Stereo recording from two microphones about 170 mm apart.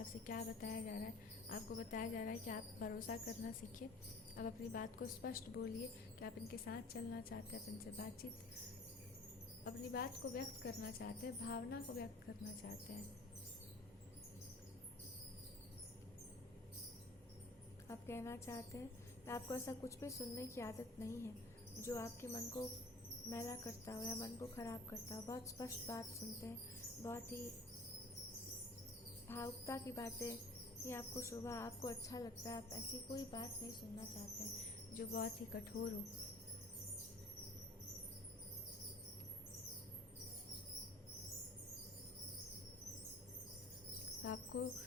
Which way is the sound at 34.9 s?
60° left (ahead or behind).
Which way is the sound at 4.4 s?
55° left (ahead or behind).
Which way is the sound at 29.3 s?
15° left (ahead or behind).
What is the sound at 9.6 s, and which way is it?
Speech, 70° left (ahead or behind).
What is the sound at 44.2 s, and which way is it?
Jingle bell, 85° left.